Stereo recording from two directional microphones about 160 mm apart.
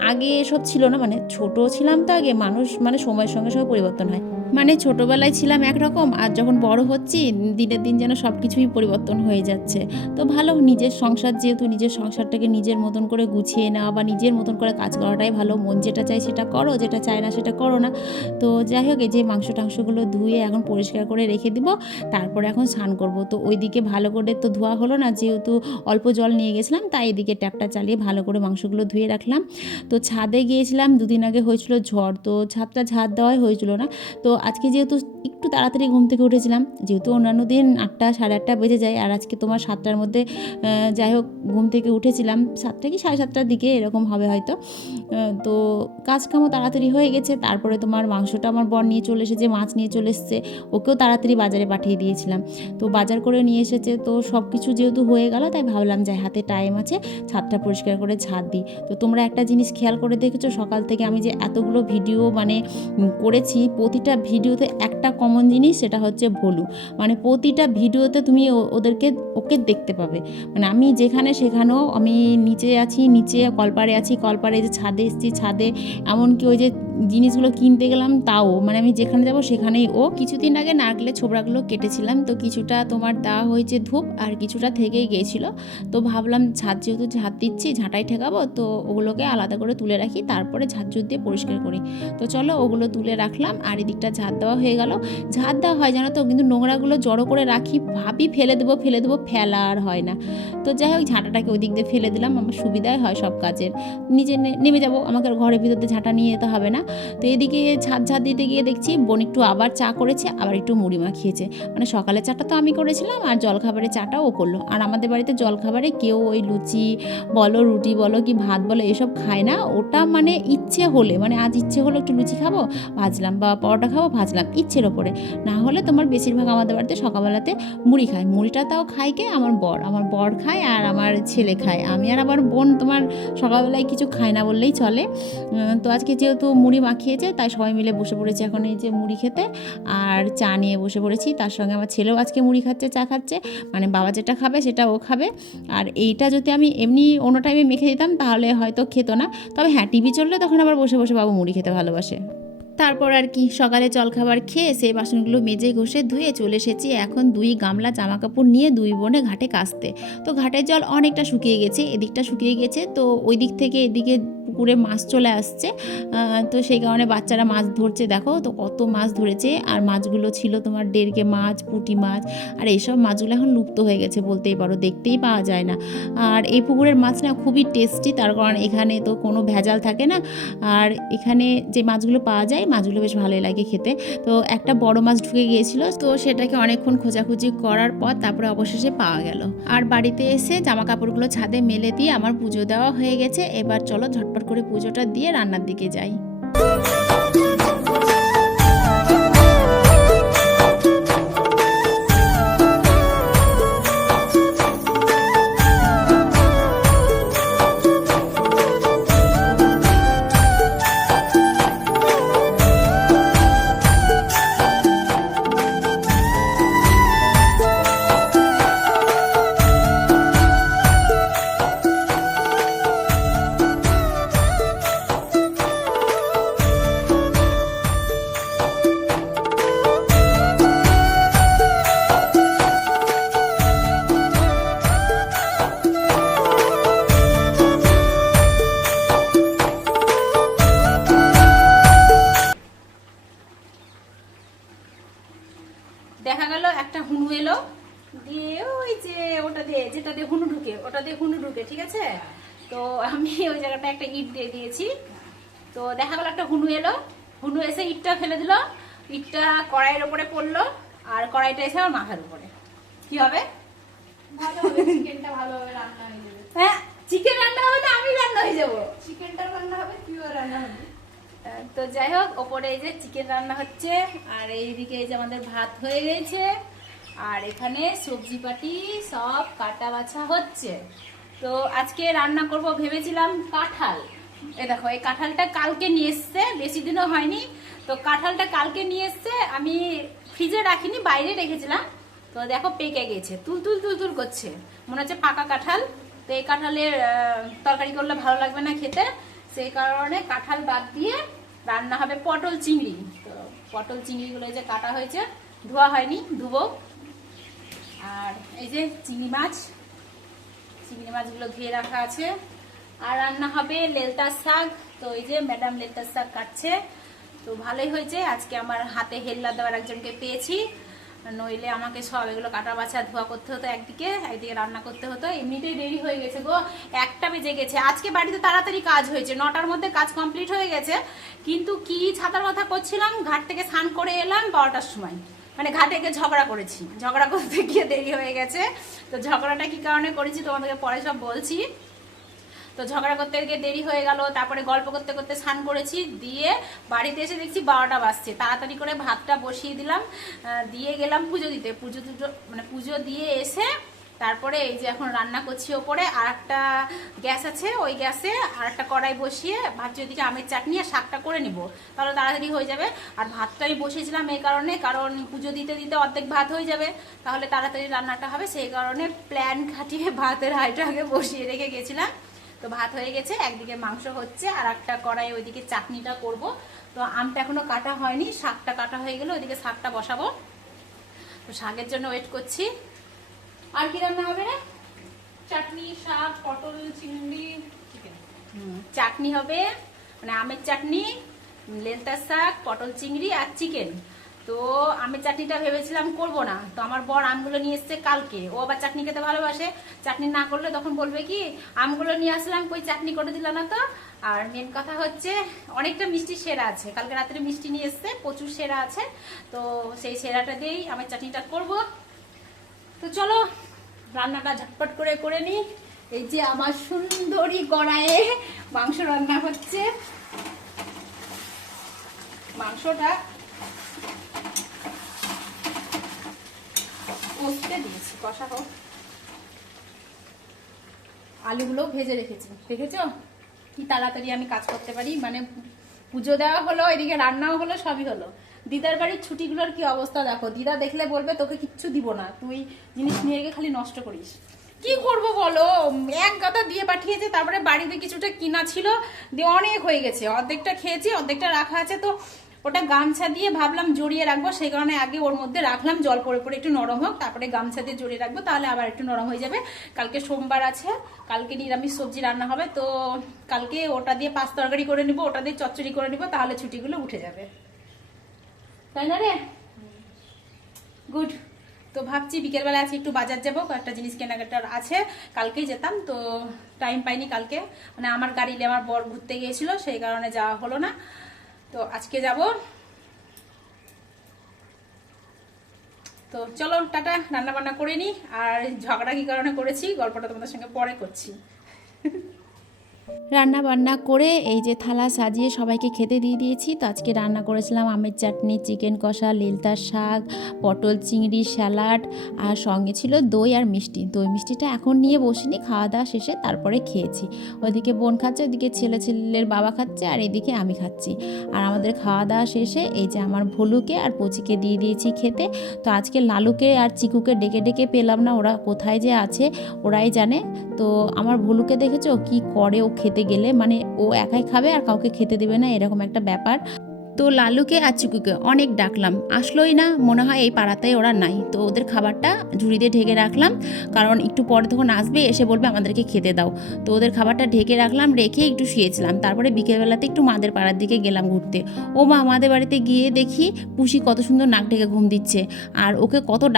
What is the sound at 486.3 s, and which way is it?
A woman's voice, centre (ahead or behind).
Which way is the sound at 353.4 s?
Centre (ahead or behind).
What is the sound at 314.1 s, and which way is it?
A woman's voice, 25° left (ahead or behind).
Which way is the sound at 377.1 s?
20° left (ahead or behind).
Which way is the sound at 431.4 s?
15° right (ahead or behind).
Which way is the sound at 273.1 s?
10° right (ahead or behind).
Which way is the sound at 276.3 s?
25° right (ahead or behind).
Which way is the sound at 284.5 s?
Centre (ahead or behind).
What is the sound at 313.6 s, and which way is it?
A woman's voice, 5° left (ahead or behind).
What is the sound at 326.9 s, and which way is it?
A woman's voice, centre (ahead or behind).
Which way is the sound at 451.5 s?
Centre (ahead or behind).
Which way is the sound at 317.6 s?
Centre (ahead or behind).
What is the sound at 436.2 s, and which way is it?
A woman's voice, 10° right (ahead or behind).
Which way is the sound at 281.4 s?
Centre (ahead or behind).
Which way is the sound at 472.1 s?
Centre (ahead or behind).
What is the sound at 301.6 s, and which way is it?
A woman's voice, centre (ahead or behind).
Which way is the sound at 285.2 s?
Centre (ahead or behind).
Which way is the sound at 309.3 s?
20° left (ahead or behind).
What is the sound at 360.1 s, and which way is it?
A woman's voice, centre (ahead or behind).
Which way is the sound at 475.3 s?
Centre (ahead or behind).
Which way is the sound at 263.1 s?
20° left (ahead or behind).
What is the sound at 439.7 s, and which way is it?
A woman's voice, 20° right (ahead or behind).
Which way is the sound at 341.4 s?
Centre (ahead or behind).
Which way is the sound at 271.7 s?
5° left (ahead or behind).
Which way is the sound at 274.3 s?
50° right (ahead or behind).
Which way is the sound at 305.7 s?
10° left (ahead or behind).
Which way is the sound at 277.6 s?
25° left (ahead or behind).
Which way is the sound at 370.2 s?
Centre (ahead or behind).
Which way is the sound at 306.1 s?
Centre (ahead or behind).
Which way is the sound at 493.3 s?
35° left (ahead or behind).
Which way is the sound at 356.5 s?
Centre (ahead or behind).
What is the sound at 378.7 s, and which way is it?
A woman's voice, centre (ahead or behind).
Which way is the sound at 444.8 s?
5° right (ahead or behind).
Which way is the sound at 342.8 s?
Centre (ahead or behind).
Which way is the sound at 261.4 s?
5° right (ahead or behind).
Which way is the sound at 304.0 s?
25° left (ahead or behind).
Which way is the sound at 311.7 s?
Centre (ahead or behind).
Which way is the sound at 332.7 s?
Centre (ahead or behind).